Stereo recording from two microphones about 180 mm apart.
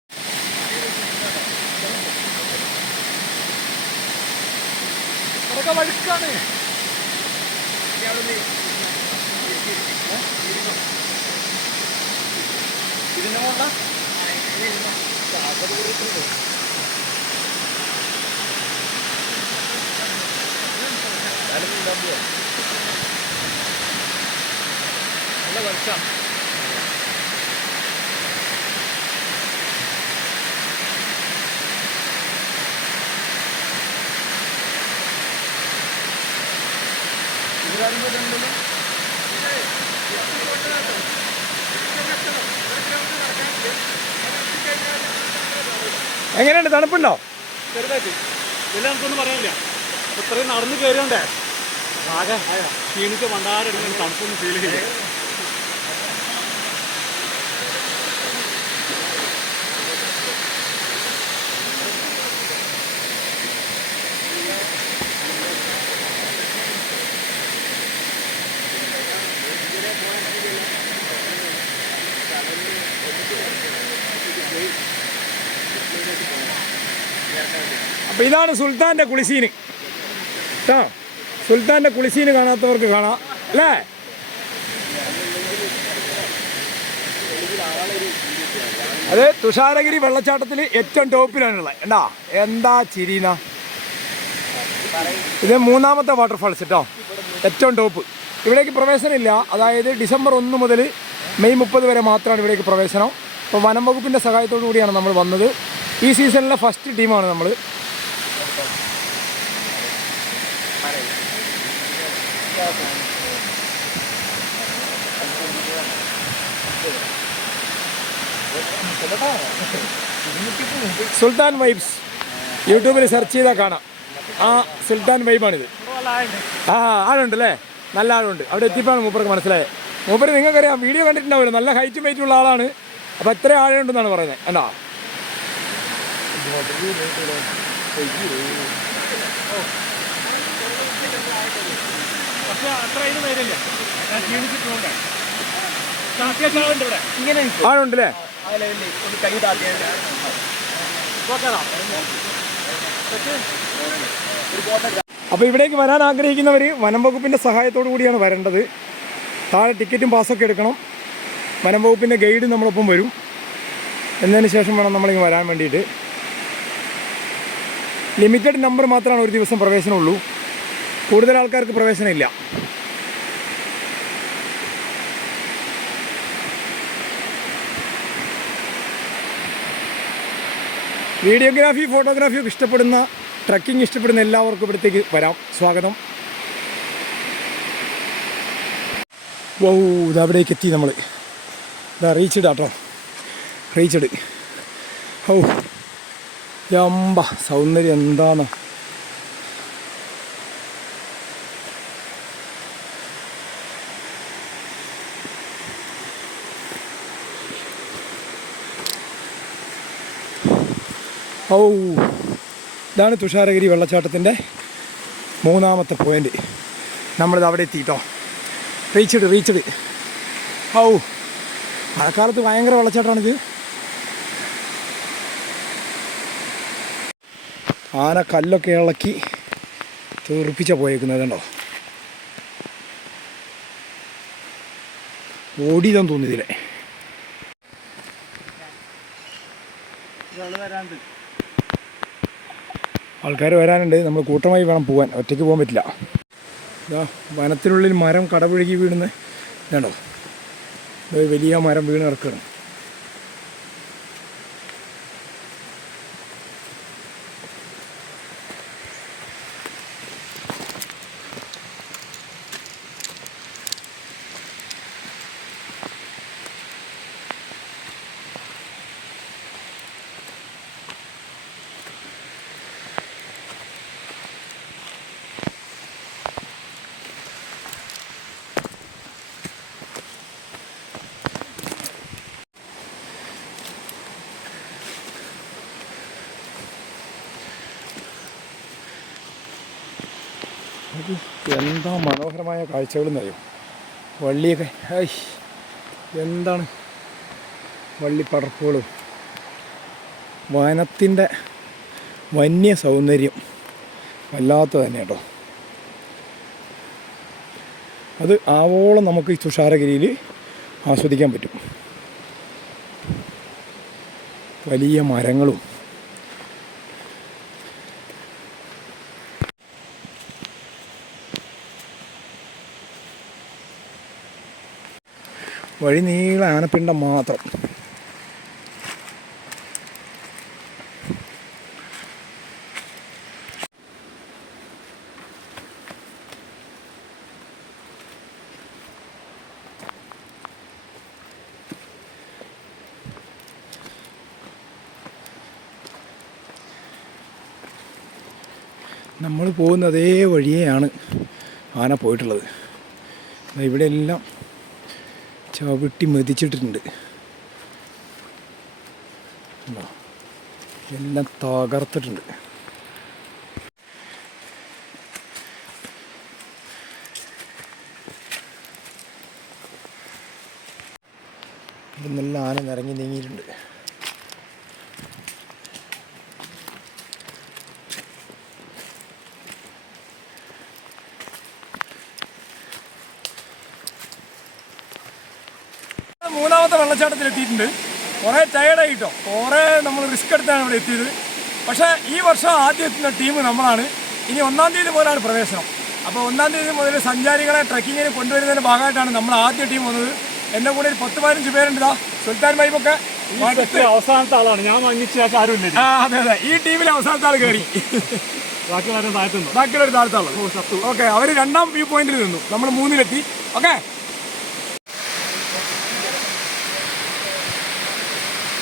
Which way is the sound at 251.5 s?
60° right (ahead or behind).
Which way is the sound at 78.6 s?
35° right (ahead or behind).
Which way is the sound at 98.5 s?
35° right (ahead or behind).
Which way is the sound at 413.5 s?
10° right (ahead or behind).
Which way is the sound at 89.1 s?
20° right (ahead or behind).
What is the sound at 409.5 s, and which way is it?
Speech, 5° right (ahead or behind).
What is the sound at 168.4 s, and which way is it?
Speech, 45° right (ahead or behind).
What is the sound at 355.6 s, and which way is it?
Speech, 45° right (ahead or behind).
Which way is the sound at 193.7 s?
50° right (ahead or behind).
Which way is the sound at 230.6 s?
35° right (ahead or behind).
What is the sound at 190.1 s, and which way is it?
Speech, 25° right (ahead or behind).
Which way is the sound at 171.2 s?
50° right (ahead or behind).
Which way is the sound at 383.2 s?
30° left (ahead or behind).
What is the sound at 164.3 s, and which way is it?
Speech, 45° right (ahead or behind).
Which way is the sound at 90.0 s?
35° right (ahead or behind).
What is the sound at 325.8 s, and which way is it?
Speech, 10° right (ahead or behind).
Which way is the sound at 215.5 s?
40° right (ahead or behind).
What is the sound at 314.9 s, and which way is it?
Speech, 40° right (ahead or behind).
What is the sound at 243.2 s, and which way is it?
Speech, 20° right (ahead or behind).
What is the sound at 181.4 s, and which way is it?
Speech, 55° right (ahead or behind).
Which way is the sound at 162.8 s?
50° right (ahead or behind).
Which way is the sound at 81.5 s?
50° right (ahead or behind).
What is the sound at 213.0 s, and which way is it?
Speech, 45° right (ahead or behind).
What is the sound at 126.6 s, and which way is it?
Speech, 25° right (ahead or behind).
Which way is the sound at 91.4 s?
20° right (ahead or behind).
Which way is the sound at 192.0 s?
35° right (ahead or behind).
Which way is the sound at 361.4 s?
20° right (ahead or behind).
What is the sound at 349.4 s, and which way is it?
Speech, 55° right (ahead or behind).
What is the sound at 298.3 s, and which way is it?
Speech, 45° right (ahead or behind).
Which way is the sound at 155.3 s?
35° right (ahead or behind).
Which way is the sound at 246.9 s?
55° right (ahead or behind).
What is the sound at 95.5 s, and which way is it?
Speech, 25° right (ahead or behind).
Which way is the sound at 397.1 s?
Centre (ahead or behind).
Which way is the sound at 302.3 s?
45° right (ahead or behind).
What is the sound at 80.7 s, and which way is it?
Speech, 65° right (ahead or behind).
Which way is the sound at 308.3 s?
45° right (ahead or behind).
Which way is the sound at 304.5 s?
35° right (ahead or behind).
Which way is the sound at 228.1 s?
35° right (ahead or behind).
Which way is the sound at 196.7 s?
30° right (ahead or behind).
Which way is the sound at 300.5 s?
50° right (ahead or behind).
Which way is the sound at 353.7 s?
45° right (ahead or behind).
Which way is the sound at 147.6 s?
20° right (ahead or behind).